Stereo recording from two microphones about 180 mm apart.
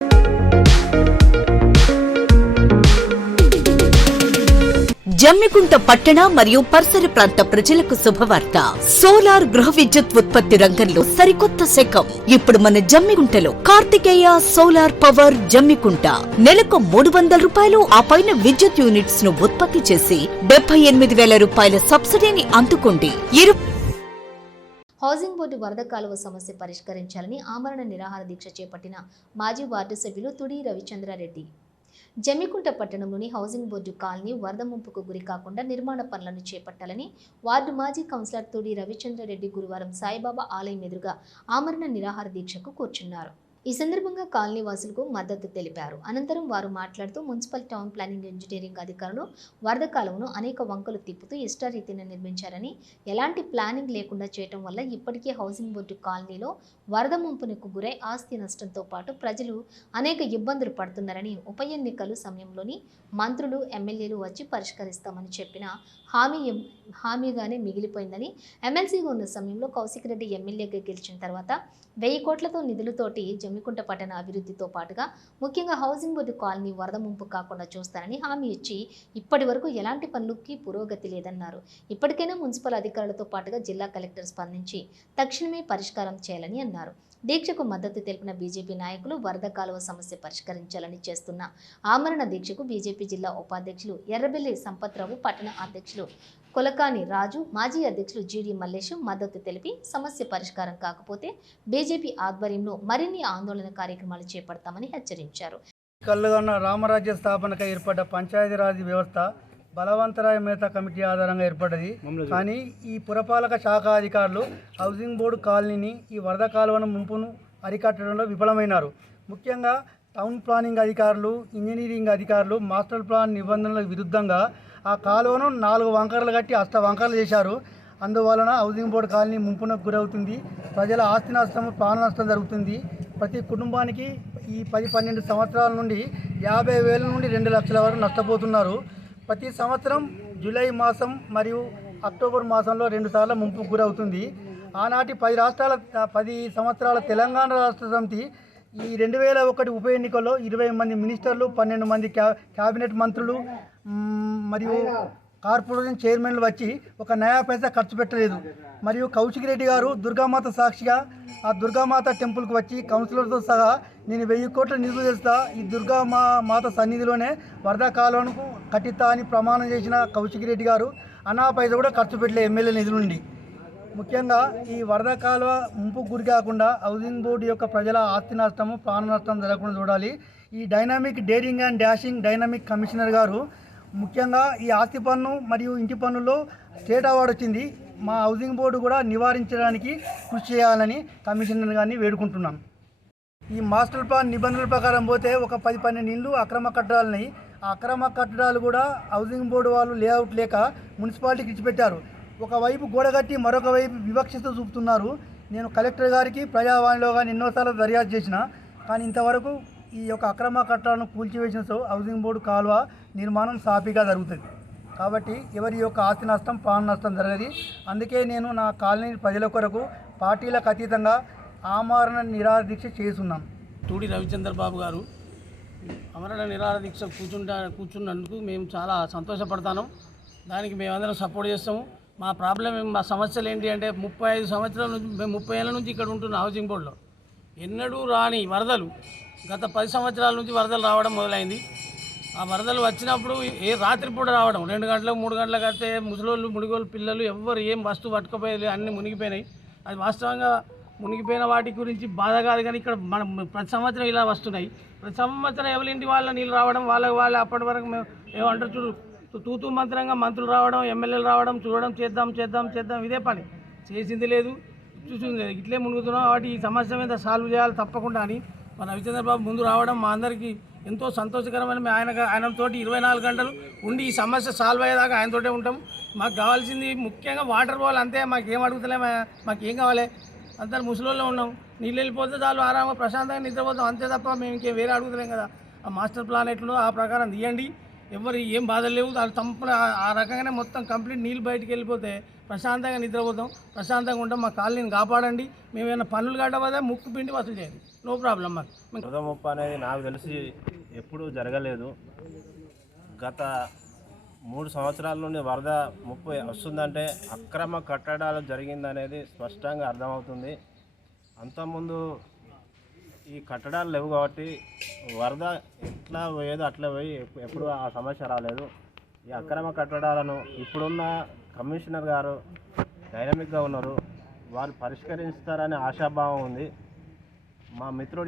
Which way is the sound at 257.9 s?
10° right (ahead or behind).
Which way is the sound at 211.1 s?
5° left (ahead or behind).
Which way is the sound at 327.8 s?
Centre (ahead or behind).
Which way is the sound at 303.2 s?
Centre (ahead or behind).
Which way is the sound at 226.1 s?
Centre (ahead or behind).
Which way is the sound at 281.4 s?
Centre (ahead or behind).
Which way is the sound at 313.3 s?
5° left (ahead or behind).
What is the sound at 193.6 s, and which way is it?
A man's voice, centre (ahead or behind).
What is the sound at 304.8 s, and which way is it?
A man's voice, centre (ahead or behind).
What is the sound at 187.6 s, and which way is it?
A man's voice, 5° right (ahead or behind).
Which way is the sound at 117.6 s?
5° right (ahead or behind).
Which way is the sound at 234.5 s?
5° right (ahead or behind).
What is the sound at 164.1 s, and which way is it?
A man's voice, 5° right (ahead or behind).